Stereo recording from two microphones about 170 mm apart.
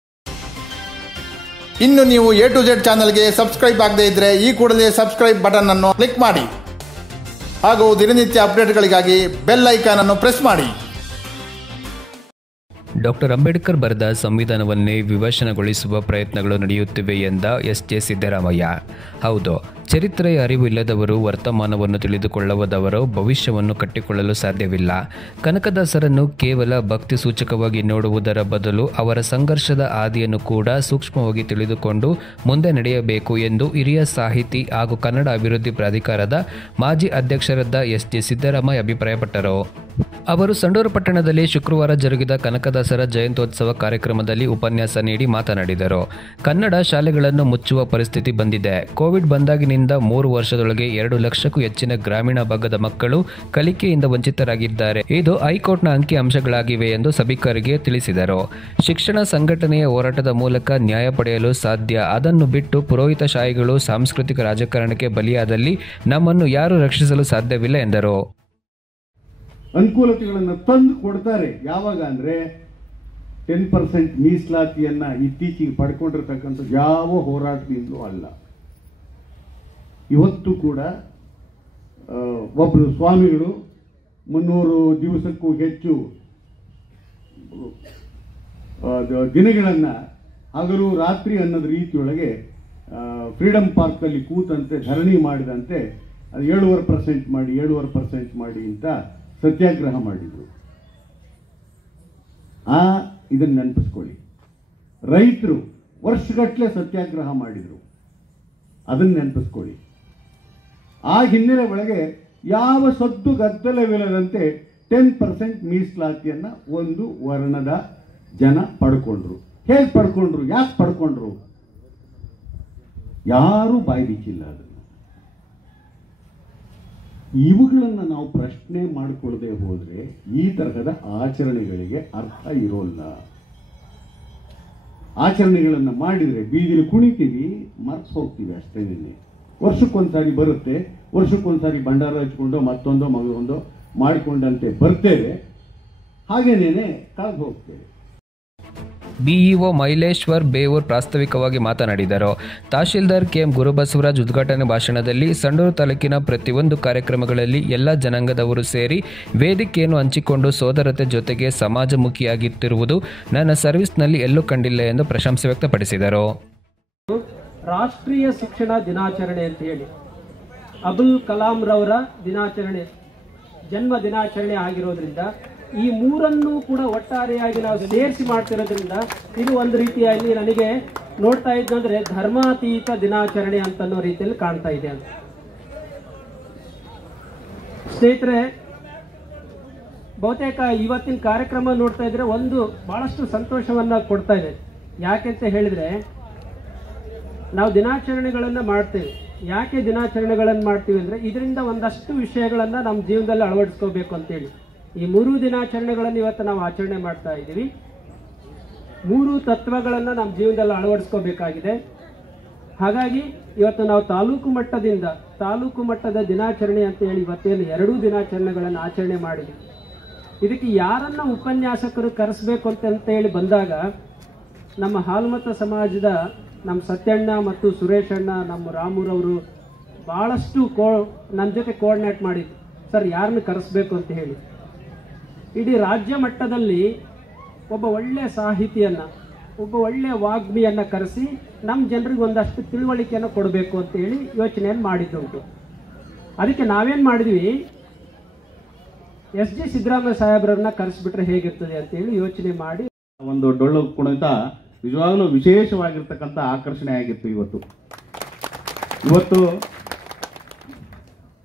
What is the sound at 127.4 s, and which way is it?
Speech, 30° left (ahead or behind).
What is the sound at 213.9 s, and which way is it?
Speech, 10° left (ahead or behind).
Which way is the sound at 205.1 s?
10° left (ahead or behind).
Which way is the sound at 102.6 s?
30° left (ahead or behind).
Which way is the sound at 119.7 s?
25° left (ahead or behind).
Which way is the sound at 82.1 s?
25° left (ahead or behind).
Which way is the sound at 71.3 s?
25° left (ahead or behind).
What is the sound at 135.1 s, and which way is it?
A man's voice, 30° left (ahead or behind).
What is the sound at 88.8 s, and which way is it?
A man's voice, 25° left (ahead or behind).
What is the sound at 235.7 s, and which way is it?
Speech, 10° left (ahead or behind).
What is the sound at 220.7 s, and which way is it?
Speech, 10° left (ahead or behind).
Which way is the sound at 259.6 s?
15° right (ahead or behind).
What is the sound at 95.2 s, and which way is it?
Speech, 25° left (ahead or behind).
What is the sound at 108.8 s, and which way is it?
Speech, 25° left (ahead or behind).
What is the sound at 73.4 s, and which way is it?
A man's voice, 25° left (ahead or behind).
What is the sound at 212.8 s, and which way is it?
Speech, 10° left (ahead or behind).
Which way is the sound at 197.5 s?
15° left (ahead or behind).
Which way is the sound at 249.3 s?
10° left (ahead or behind).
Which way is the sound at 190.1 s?
10° left (ahead or behind).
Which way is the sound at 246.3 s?
10° left (ahead or behind).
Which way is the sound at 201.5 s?
20° left (ahead or behind).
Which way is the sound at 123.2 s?
30° left (ahead or behind).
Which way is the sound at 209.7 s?
10° left (ahead or behind).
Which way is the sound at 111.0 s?
20° left (ahead or behind).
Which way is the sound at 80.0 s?
25° left (ahead or behind).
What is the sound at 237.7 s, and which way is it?
Speech, 15° left (ahead or behind).